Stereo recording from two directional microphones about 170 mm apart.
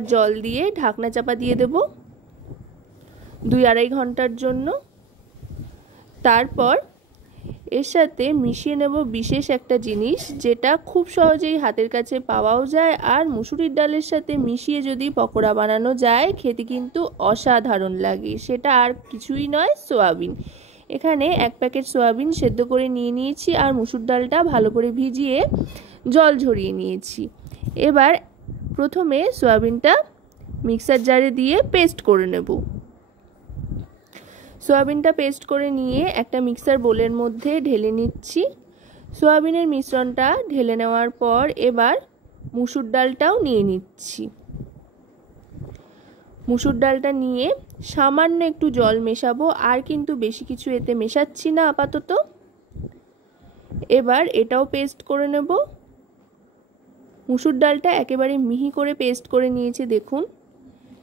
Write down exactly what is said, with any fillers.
জল দিয়ে ঢাকনা চাপা দিয়ে দেব দুই আড়াই ঘন্টার জন্য। তারপর এর সাথে মিশিয়ে নেব বিশেষ একটা জিনিস, যেটা খুব সহজেই হাতের কাছে পাওয়াও যায়, আর মুসুরির ডালের সাথে মিশিয়ে যদি পকোড়া বানানো যায় খেতে কিন্তু অসাধারণ লাগে। সেটা আর কিছুই নয়, সয়াবিন। এখানে এক প্যাকেট সয়াবিন সেদ্ধ করে নিয়ে নিয়েছি আর মুসুর ডালটা ভালো করে ভিজিয়ে জল ঝরিয়ে নিয়েছি। এবার প্রথমে সয়াবিনটা মিক্সার জারে দিয়ে পেস্ট করে নেব। সয়াবিনটা পেস্ট করে নিয়ে একটা মিক্সার বোলের মধ্যে ঢেলে নিচ্ছি। সয়াবিনের মিশ্রণটা ঢেলে নেওয়ার পর এবার মুসুর ডালটাও নিয়ে নিচ্ছি। মুসুর ডালটা নিয়ে সামান্য একটু জল মেশাবো, আর কিন্তু বেশি কিছু এতে মেশাচ্ছি না আপাতত। এবার এটাও পেস্ট করে নেব। মুসুর ডালটা একেবারে মিহি করে পেস্ট করে নিয়েছি দেখুন।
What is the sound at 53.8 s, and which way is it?
A woman's voice, 40° right (ahead or behind).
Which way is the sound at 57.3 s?
40° right (ahead or behind).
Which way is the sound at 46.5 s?
45° right (ahead or behind).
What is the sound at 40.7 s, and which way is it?
A woman's voice, 45° right (ahead or behind).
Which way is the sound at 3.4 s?
45° right (ahead or behind).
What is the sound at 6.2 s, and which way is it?
A woman's voice, 45° right (ahead or behind).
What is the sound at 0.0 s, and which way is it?
A woman's voice, 45° right (ahead or behind).